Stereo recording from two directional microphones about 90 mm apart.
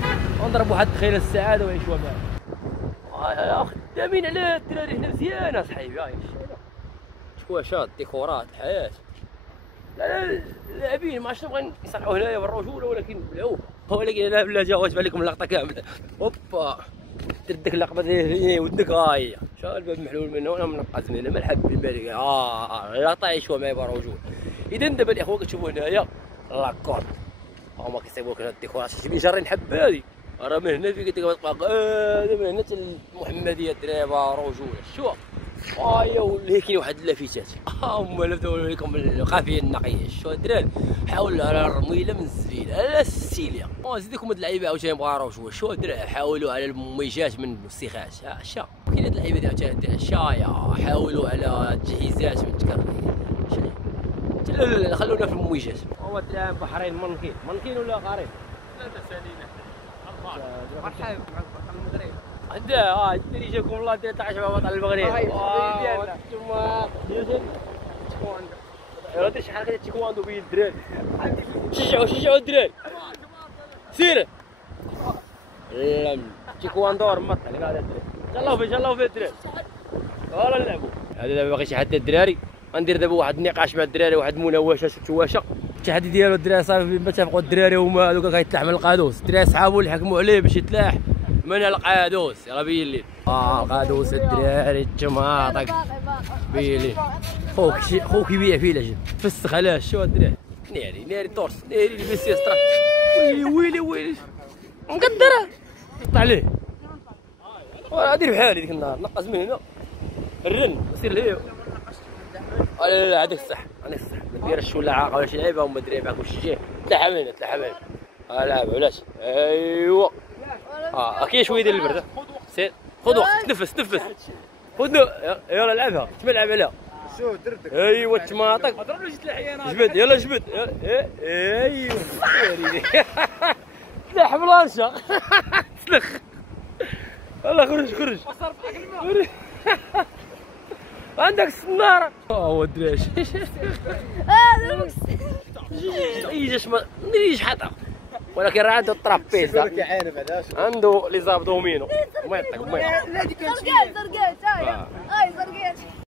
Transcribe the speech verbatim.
ونضرب واحد تخيل السعاده ويعيشوها معاه. خدامين على الدراري هنا مزيان اصاحبي. هاي تكواشات ديكورات الحياه. لا لا لاعبين ما عرفتش نبغي نصنعوا هنايا بالرجوله ولكن بالعوف. ولكن انا بلا جا واجب عليكم اللقطه كامله. هوبا درت ديك اللقطه ديال ودك. ها هي شا الباب محلول من هنا وانا منقز من هنا مرحبا بالبارك. اه اللقطه عيشوها معايا بالرجوله. اذا دابا الاخوه كتشوفوا هنايا لاكورد هما كيصايبوا لك هاد الديكورات شي جارين حب هادي راه من هنا فين كتبقى هذا من هنا حتى المحمديه الدريبه رجوله. شوف ها هي ولي كاين واحد اللافتات هما نبداو لكم القافيه النقيه. شوف الدراري حاولوا على الرميله من الزبيله على السيليا وزيدكم هاد اللعيبه عاوتاني بغا رجوله. شوف الدراري حاولوا على المميجات من السيخات. ها شا كاين هاد اللعيبه عاوتاني شايا حاولوا على التجهيزات من التكرير. لا لا لا خلونا في المميجات. هو الدراري بحرين منكين منكين ولا غريب؟ لا لا سالينا مرحبا معك بطل المغرب. عندها اه الدري جاكم الله تلطاش مع بطل المغرب. اه ديالنا انتوما ديال تكواندو. هادي شي حركه تكواندو بين الدراري. شجعوا شجعوا الدراري سير. لا تكواندو مطل كاع الدراري. تهلاو فيه تهلاو فيه الدراري. فوالا نلعبوا. هذا دابا باغي شي حد الدراري غندير دابا واحد النقاش مع الدراري واحد المناوشه شتواشه. التحدي ديالو الدراري صافي فين اتفقوا الدراري هما هذوك كيتلاح من القادوس. الدراري صحابو اللي حكموا عليه باش يتلاح من القادوس. راه بين لي اه القادوس الدراري الجماطك بين لي خوك شي خوك يبيع فيه لاجل فسخ علاش. شو الدراري ناري ناري طورس ناري البيسي سترا ويلي ويلي ويلي مقدره طلع عليه. راه دير بحالي ديك النهار نقص من هنا الرن سير ليه. لا لا هذيك الصح هذيك الصح ما ديرش ولا عاقه ولا شي لعيبه وما دري معاك واش تجي تلاحى منها تلاحى منها. ها لعب علاش ايوا اه كاين شويه ديال البرد. سير خذ وقتك تنفس تنفس خذ يلا لعبها تما لعب عليها. شوف دردك ايوا تماطك ضرب له جوج الاحيان جبد يلا جبد ايوا تلاح بلانشا تسلخ يلا خرج خرج صرف الماء عندك السناره. هو الدراري اه ضربك يجي شما ندير شحطها ولكن راه عنده الطرابيزه عنده لي زابدومينو. المهم المهم لا ديك زرقات زرقات هاي زرقات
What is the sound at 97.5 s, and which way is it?
Speech, 30° left (ahead or behind).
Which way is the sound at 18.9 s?
20° left (ahead or behind).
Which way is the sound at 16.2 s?
20° right (ahead or behind).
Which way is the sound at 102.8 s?
35° left (ahead or behind).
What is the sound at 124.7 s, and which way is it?
Speech, 20° left (ahead or behind).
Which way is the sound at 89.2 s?
40° left (ahead or behind).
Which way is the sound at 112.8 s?
55° left (ahead or behind).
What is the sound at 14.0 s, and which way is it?
Speech, 15° left (ahead or behind).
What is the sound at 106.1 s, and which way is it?
Speech, 20° left (ahead or behind).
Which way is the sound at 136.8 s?
10° left (ahead or behind).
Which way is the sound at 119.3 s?
40° left (ahead or behind).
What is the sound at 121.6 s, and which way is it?
Speech, 5° right (ahead or behind).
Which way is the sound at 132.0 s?
25° right (ahead or behind).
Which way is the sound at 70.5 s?
30° left (ahead or behind).